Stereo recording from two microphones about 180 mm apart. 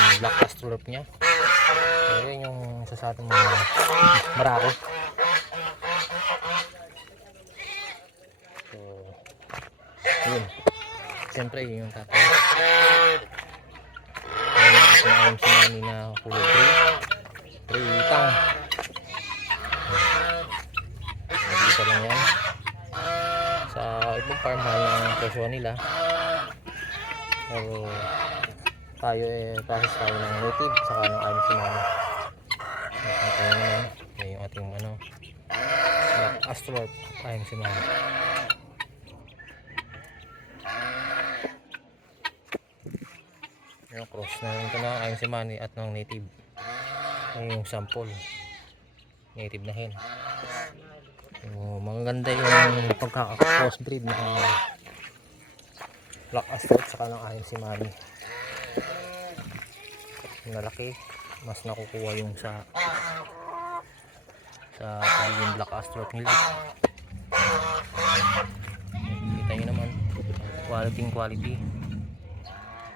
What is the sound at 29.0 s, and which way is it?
Speech, 15° left (ahead or behind).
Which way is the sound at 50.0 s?
30° right (ahead or behind).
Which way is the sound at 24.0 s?
Centre (ahead or behind).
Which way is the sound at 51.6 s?
15° right (ahead or behind).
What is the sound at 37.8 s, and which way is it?
Speech, 50° left (ahead or behind).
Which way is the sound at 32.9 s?
40° left (ahead or behind).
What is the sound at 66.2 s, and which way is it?
Speech, 30° right (ahead or behind).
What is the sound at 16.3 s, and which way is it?
Speech, 30° left (ahead or behind).